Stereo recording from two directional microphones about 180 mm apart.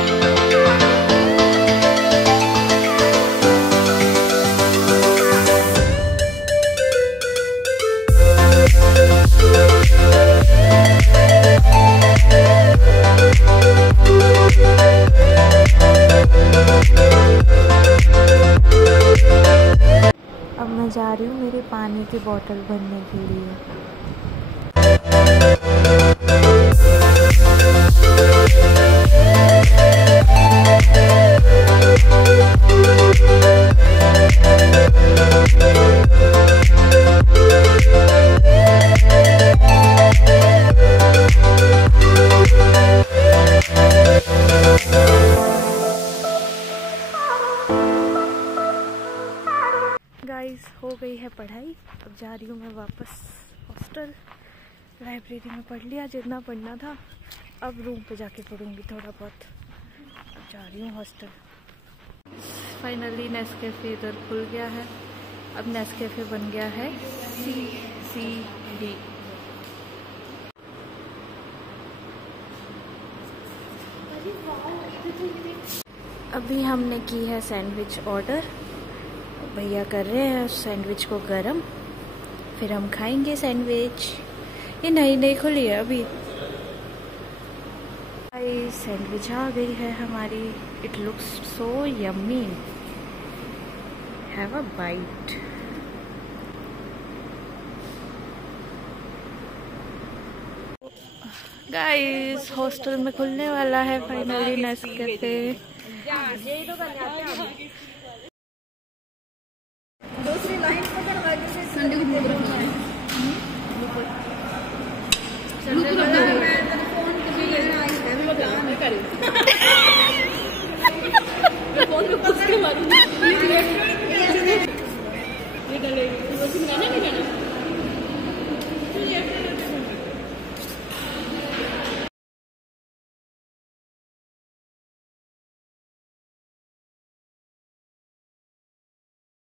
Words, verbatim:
अब मैं जा रही हूँ मेरे पानी की बोतल भरने के लिए। गाइस हो गई है पढ़ाई, अब जा रही हूँ मैं वापस हॉस्टल। लाइब्रेरी में पढ़ लिया जितना पढ़ना था, अब रूम पे जाके पढ़ूंगी थोड़ा बहुत। अब जा रही हूँ हॉस्टल। फाइनली नेस्कैफे इधर खुल गया है। अब नेस्कैफे बन गया है सी सी डी। अभी हमने की है सैंडविच ऑर्डर, भैया कर रहे हैं सैंडविच को गरम, फिर हम खाएंगे सैंडविच। ये नई नई खुली है अभी। सैंडविच आ गई है हमारी। It looks so yummy. Have a bite. Guys hostel में खुलने वाला है फाइनली नेस्कैफे। दूसरी लाइन पकड़वा जैसे संडे को मुंह रखना है। संडे को मैं फोन किसी लेने आई है, मैं प्लान नहीं करी। मैं फोन पे पूछ के मारूंगी। ये गले वो सिंह गाना नहीं गाना।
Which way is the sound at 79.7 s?
15° left (ahead or behind).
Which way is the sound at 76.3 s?
15° left (ahead or behind).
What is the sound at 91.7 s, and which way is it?
Speech, 10° right (ahead or behind).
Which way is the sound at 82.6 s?
20° left (ahead or behind).